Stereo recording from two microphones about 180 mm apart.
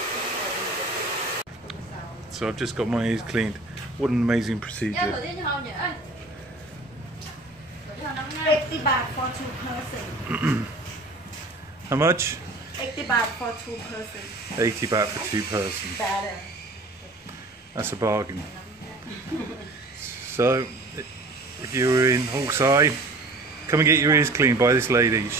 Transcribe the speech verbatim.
So I've just got my ears cleaned. What an amazing procedure. eighty baht for two person. How much? eighty baht for two person. eighty baht for two persons. Better. That's a bargain. So, if you were in Hawkseye, come and get your ears cleaned by this lady.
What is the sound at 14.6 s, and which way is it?
Speech, 15° right (ahead or behind).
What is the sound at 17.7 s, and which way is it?
Speech, 15° right (ahead or behind).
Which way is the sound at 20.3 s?
15° right (ahead or behind).